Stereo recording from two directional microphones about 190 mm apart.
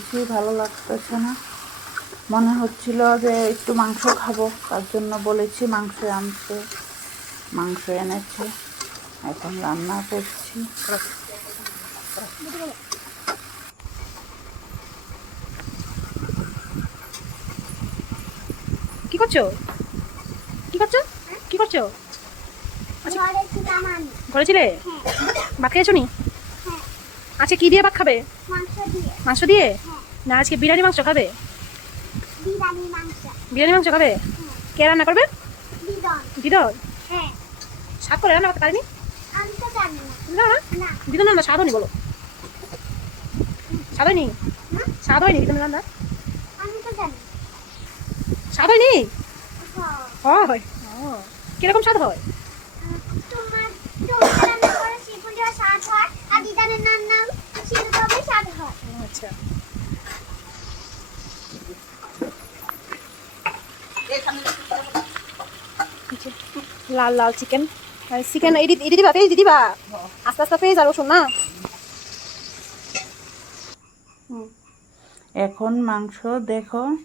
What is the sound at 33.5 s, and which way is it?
Speech, 15° left (ahead or behind).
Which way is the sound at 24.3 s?
10° left (ahead or behind).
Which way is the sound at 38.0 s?
30° left (ahead or behind).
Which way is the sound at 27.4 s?
10° left (ahead or behind).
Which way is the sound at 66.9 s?
20° left (ahead or behind).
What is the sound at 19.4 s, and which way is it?
Speech, 10° left (ahead or behind).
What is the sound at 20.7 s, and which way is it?
Speech, 10° left (ahead or behind).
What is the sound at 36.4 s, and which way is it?
Speech, 15° left (ahead or behind).